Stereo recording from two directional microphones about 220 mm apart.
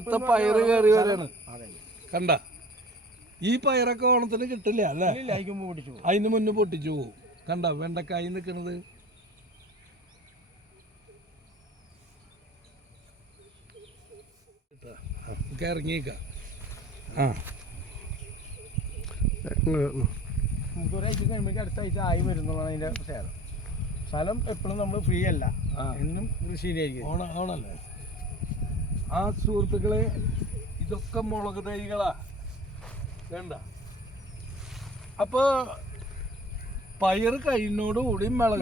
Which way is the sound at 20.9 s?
25° left (ahead or behind).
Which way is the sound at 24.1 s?
25° left (ahead or behind).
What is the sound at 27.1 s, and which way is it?
Speech, 35° left (ahead or behind).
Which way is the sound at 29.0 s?
5° right (ahead or behind).